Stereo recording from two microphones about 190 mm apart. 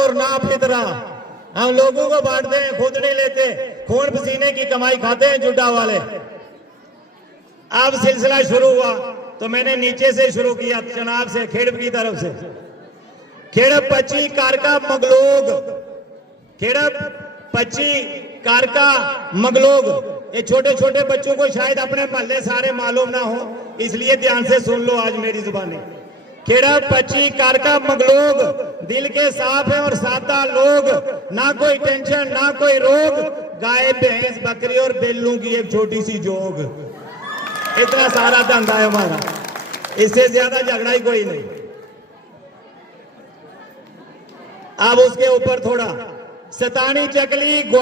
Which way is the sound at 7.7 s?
20° right (ahead or behind).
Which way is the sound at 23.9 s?
20° right (ahead or behind).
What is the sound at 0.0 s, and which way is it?
A man's voice, 20° right (ahead or behind).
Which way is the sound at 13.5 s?
20° right (ahead or behind).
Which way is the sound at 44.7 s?
20° right (ahead or behind).